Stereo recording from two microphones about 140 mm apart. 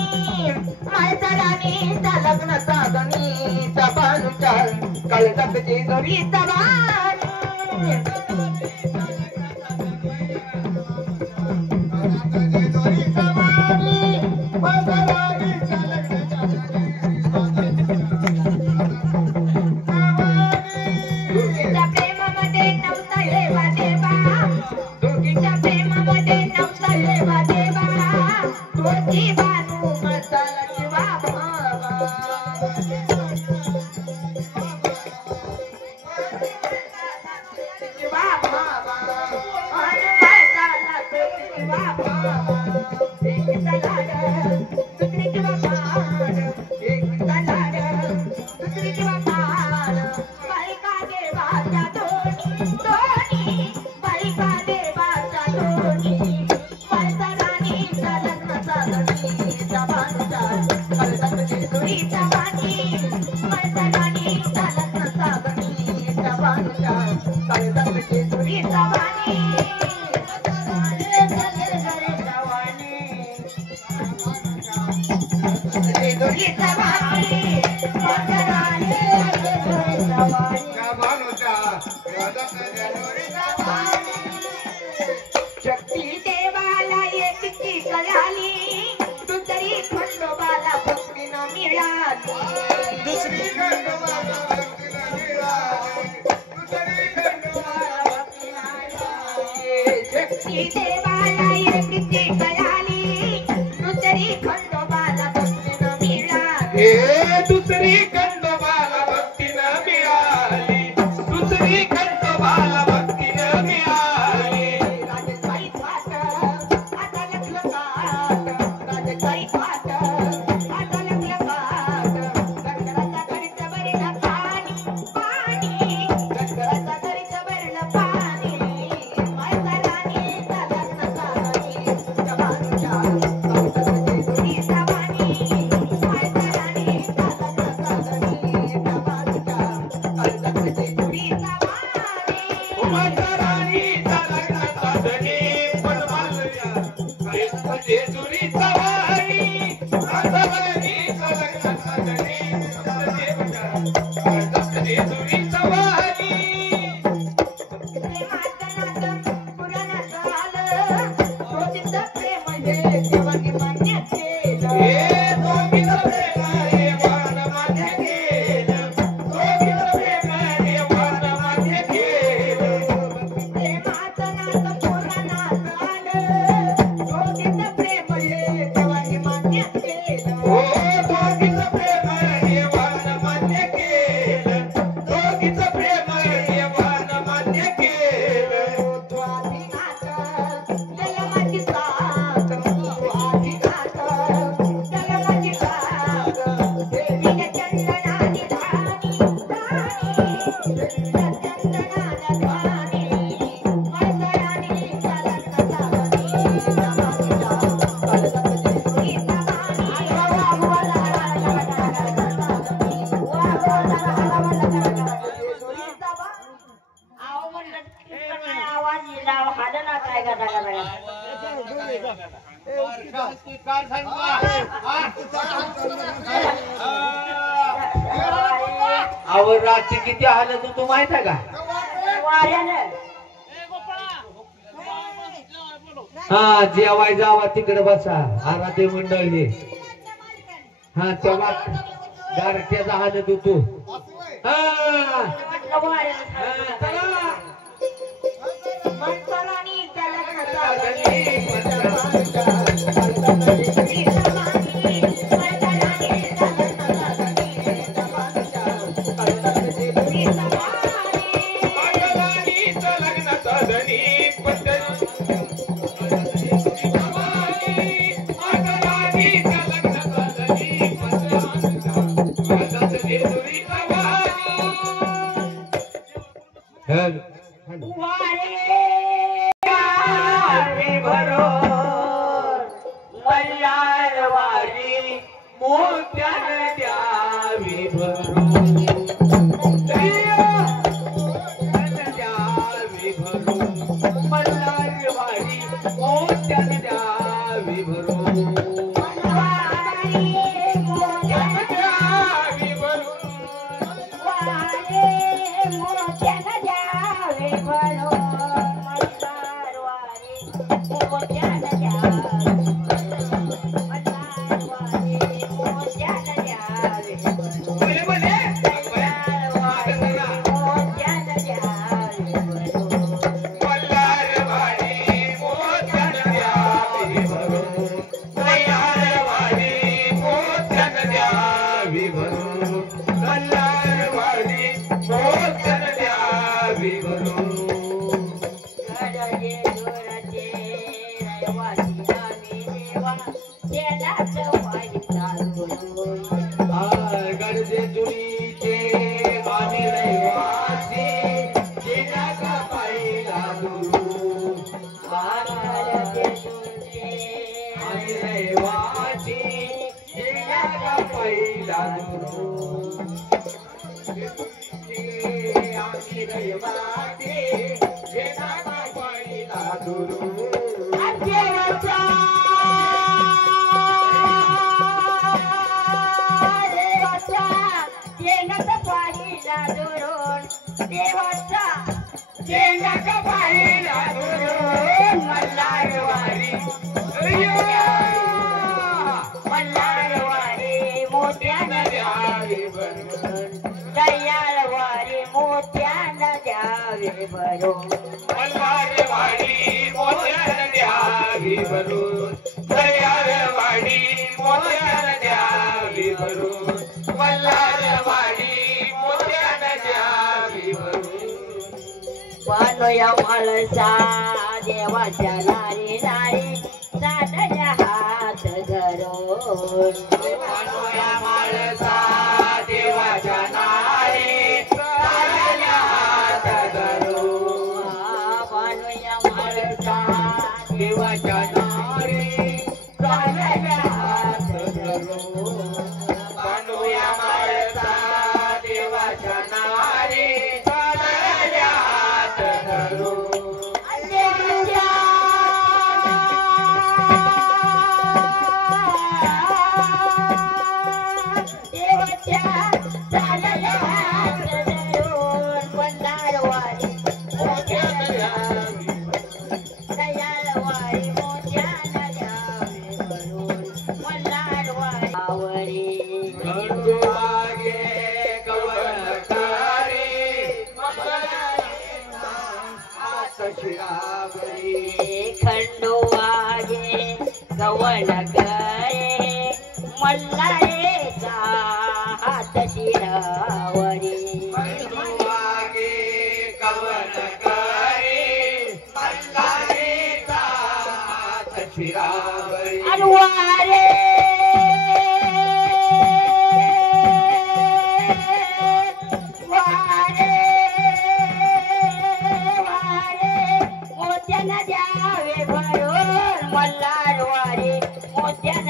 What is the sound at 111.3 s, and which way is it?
Music, 10° left (ahead or behind).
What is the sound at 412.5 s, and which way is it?
Music, 25° left (ahead or behind).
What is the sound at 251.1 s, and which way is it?
Music, 25° left (ahead or behind).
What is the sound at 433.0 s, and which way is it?
Music, 25° left (ahead or behind).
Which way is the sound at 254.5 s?
25° left (ahead or behind).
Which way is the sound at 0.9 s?
30° left (ahead or behind).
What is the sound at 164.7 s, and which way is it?
Music, 25° left (ahead or behind).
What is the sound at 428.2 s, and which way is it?
Music, 25° left (ahead or behind).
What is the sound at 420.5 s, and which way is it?
Music, 25° left (ahead or behind).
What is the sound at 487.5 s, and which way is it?
Mantra, 15° left (ahead or behind).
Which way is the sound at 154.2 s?
30° left (ahead or behind).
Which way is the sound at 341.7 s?
20° left (ahead or behind).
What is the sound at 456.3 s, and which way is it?
Music, 25° left (ahead or behind).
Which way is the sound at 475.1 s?
25° left (ahead or behind).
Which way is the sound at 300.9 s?
15° left (ahead or behind).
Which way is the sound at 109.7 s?
25° left (ahead or behind).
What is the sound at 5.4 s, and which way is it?
Music, 20° left (ahead or behind).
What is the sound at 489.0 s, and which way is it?
Music, 15° left (ahead or behind).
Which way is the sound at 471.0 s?
20° left (ahead or behind).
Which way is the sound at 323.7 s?
25° left (ahead or behind).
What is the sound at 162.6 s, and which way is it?
Music, 30° left (ahead or behind).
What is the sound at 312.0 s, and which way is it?
Music, 20° left (ahead or behind).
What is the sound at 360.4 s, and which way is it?
Music, 20° left (ahead or behind).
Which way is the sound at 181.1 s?
25° left (ahead or behind).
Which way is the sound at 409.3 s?
25° left (ahead or behind).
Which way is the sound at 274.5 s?
20° left (ahead or behind).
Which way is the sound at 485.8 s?
20° left (ahead or behind).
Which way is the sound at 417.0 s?
25° left (ahead or behind).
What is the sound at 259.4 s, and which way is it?
Music, 25° left (ahead or behind).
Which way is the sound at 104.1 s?
25° left (ahead or behind).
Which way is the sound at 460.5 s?
25° left (ahead or behind).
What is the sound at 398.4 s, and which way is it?
Music, 15° left (ahead or behind).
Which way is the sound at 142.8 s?
20° left (ahead or behind).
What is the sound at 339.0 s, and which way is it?
Music, 20° left (ahead or behind).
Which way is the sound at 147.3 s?
20° left (ahead or behind).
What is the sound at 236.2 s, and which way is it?
A man's voice, 20° left (ahead or behind).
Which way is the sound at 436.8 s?
25° left (ahead or behind).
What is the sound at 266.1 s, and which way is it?
Music, 40° left (ahead or behind).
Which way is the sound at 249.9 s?
20° left (ahead or behind).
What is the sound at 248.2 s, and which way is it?
Music, 25° right (ahead or behind).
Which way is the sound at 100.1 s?
20° left (ahead or behind).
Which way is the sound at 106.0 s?
25° left (ahead or behind).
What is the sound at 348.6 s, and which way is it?
Music, 30° left (ahead or behind).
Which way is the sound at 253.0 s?
25° left (ahead or behind).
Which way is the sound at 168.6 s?
25° left (ahead or behind).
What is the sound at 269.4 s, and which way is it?
Music, 25° left (ahead or behind).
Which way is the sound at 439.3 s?
25° left (ahead or behind).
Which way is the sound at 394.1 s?
15° left (ahead or behind).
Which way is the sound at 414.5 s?
15° left (ahead or behind).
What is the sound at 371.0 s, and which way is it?
Music, 20° left (ahead or behind).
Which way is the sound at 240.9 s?
25° left (ahead or behind).